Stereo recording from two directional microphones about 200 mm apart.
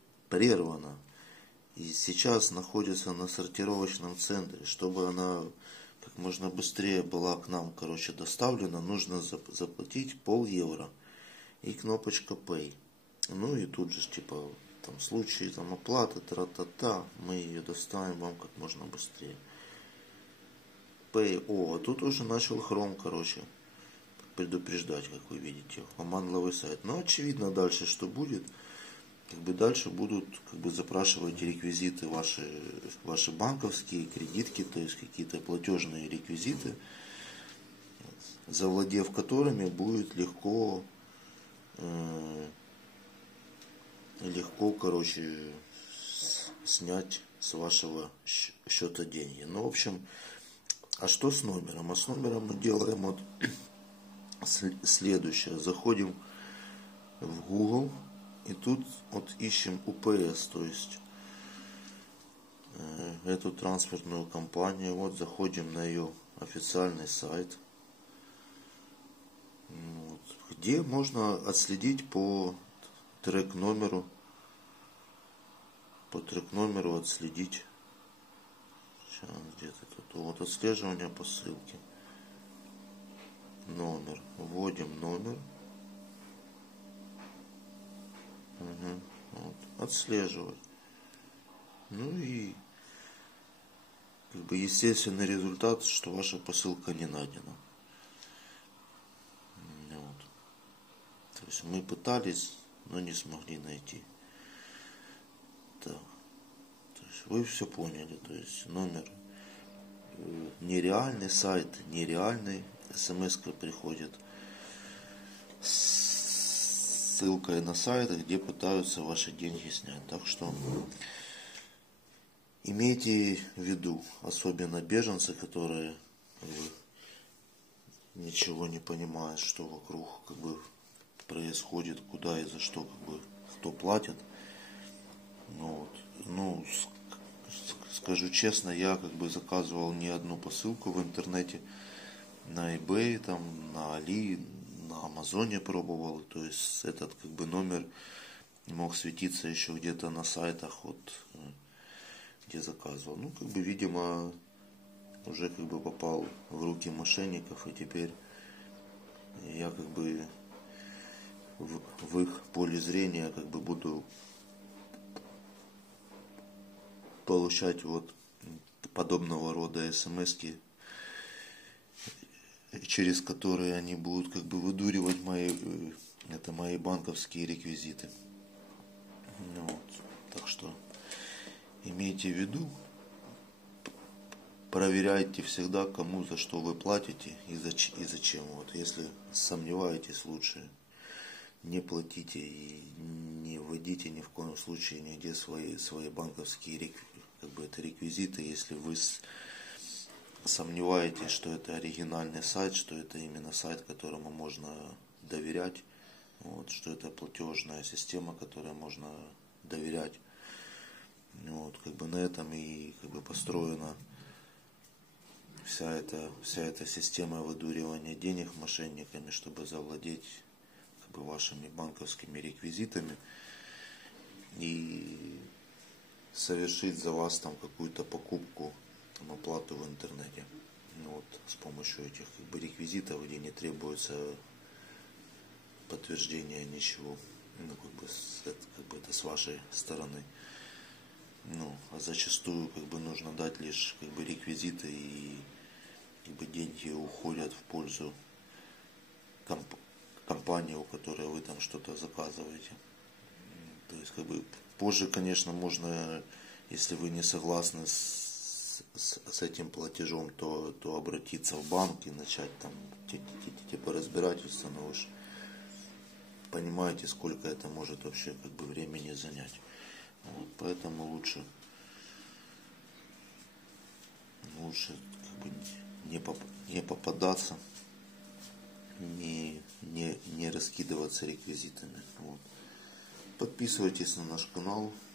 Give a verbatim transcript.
прервана и сейчас находится на сортировочном центре. Чтобы она как можно быстрее была к нам, короче, доставлена, нужно заплатить пол евро и кнопочка Pay. Ну и тут же, типа, там, в случае там, оплаты, тра-та-та, мы ее доставим вам как можно быстрее. Pay. О, а тут уже начал Chrome, короче, предупреждать, как вы видите, командный сайт. Но очевидно дальше что будет. Как бы дальше будут как бы запрашивать реквизиты ваши, ваши банковские, кредитки, то есть какие-то платежные реквизиты, завладев которыми будет легко, э, легко, короче, снять с вашего счета деньги. Ну, в общем, а что с номером? А с номером мы делаем вот следующее. Заходим в Google. И тут вот ищем У Пэ Эс, то есть э, эту транспортную компанию. Вот заходим на ее официальный сайт, вот, где можно отследить по трек номеру, по трек номеру отследить. Сейчас где-то тут вот отслеживание посылки. Номер. Вводим номер. Угу, вот, отслеживать. Ну и как бы естественный результат, что ваша посылка не найдена. Вот. То есть мы пытались, но не смогли найти. Так. То есть вы все поняли. То есть номер нереальный, сайт нереальный, смс-ка приходит с ссылкой на сайт, где пытаются ваши деньги снять. Так что имейте в виду, особенно беженцы, которые как бы, ничего не понимают, что вокруг как бы происходит, куда и за что, как бы, кто платит. Ну, вот. Ну, скажу честно, я как бы заказывал не одну посылку в интернете, на eBay, там, на Али, на Амазоне пробовал, то есть этот как бы номер мог светиться еще где-то на сайтах, вот, где заказывал. Ну, как бы, видимо, уже как бы попал в руки мошенников, и теперь я как бы в, в их поле зрения как бы буду получать вот подобного рода смс-ки, через которые они будут как бы выдуривать мои, это мои банковские реквизиты. Ну, вот. Так что имейте в виду, проверяйте всегда, кому за что вы платите и, зач, и зачем. Вот. Если сомневаетесь, лучше не платите и не вводите ни в коем случае нигде свои, свои банковские как бы, это реквизиты, если вы сомневаетесь, что это оригинальный сайт, что это именно сайт, которому можно доверять, вот, что это платежная система, которой можно доверять. Вот, как бы на этом и как бы построена вся эта, вся эта система выдуривания денег мошенниками, чтобы завладеть как бы вашими банковскими реквизитами и совершить за вас там какую-то покупку, оплату в интернете, вот, с помощью этих как бы реквизитов, где не требуется подтверждения ничего, ну, как бы, это, как бы это с вашей стороны. Ну, а зачастую как бы нужно дать лишь как бы реквизиты, и как бы деньги уходят в пользу комп компании, у которой вы там что-то заказываете. То есть как бы позже, конечно, можно, если вы не согласны с С, с этим платежом, то, то обратиться в банк и начать там типа разбирательства, но уж понимаете, сколько это может вообще как бы времени занять. Вот, поэтому лучше лучше как бы не, поп, не попадаться, не, не, не раскидываться реквизитами. Вот. Подписывайтесь на наш канал.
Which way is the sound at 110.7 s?
10° left (ahead or behind).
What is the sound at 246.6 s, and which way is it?
Speech, centre (ahead or behind).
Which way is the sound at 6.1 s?
5° left (ahead or behind).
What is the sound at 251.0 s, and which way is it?
Speech, 5° left (ahead or behind).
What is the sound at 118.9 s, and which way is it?
Speech, centre (ahead or behind).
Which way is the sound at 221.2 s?
10° left (ahead or behind).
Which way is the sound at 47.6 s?
10° left (ahead or behind).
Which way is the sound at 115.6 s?
5° right (ahead or behind).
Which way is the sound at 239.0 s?
15° left (ahead or behind).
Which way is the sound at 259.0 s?
20° left (ahead or behind).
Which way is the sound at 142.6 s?
Centre (ahead or behind).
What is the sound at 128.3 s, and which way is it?
Speech, 35° left (ahead or behind).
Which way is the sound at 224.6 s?
10° left (ahead or behind).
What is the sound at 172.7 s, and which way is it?
Speech, centre (ahead or behind).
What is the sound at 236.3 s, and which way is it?
Speech, 15° left (ahead or behind).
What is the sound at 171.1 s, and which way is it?
Snort, 10° left (ahead or behind).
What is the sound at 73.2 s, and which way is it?
Speech, 10° left (ahead or behind).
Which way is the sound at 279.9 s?
10° left (ahead or behind).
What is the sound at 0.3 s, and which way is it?
Speech, 10° left (ahead or behind).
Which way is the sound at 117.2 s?
5° right (ahead or behind).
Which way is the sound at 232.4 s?
10° left (ahead or behind).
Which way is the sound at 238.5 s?
15° left (ahead or behind).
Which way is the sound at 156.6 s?
10° left (ahead or behind).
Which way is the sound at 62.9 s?
10° left (ahead or behind).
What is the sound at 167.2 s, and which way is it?
Speech, 10° left (ahead or behind).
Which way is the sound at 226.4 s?
20° left (ahead or behind).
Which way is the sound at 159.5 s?
10° left (ahead or behind).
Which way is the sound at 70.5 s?
10° left (ahead or behind).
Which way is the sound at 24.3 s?
10° left (ahead or behind).